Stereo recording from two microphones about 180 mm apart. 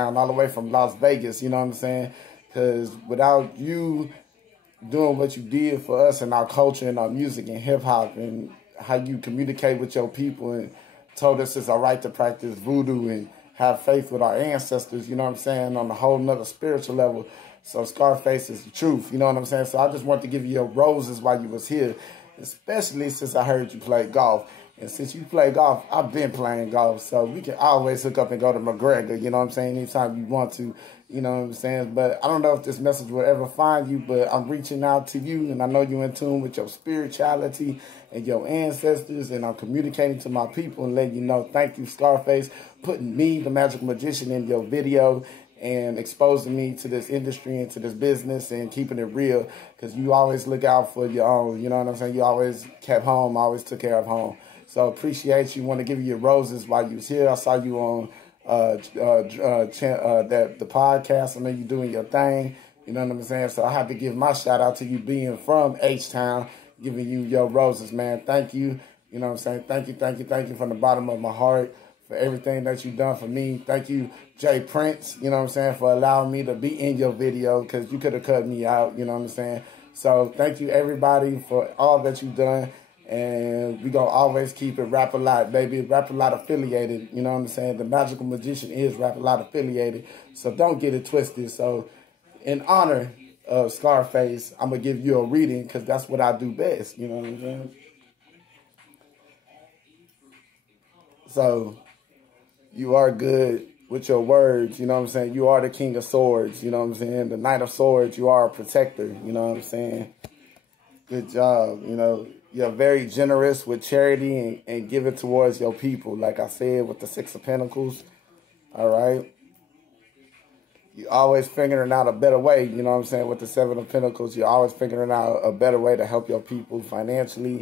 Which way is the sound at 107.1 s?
10° right (ahead or behind).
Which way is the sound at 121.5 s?
10° right (ahead or behind).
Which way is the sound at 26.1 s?
20° right (ahead or behind).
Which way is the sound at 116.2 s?
15° right (ahead or behind).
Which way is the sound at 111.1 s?
20° right (ahead or behind).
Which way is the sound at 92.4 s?
25° right (ahead or behind).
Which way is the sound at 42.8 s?
25° right (ahead or behind).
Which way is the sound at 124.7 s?
15° right (ahead or behind).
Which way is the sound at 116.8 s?
30° right (ahead or behind).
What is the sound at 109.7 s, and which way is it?
Speech, 10° right (ahead or behind).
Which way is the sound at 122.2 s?
30° right (ahead or behind).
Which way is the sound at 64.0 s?
20° right (ahead or behind).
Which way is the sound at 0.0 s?
25° right (ahead or behind).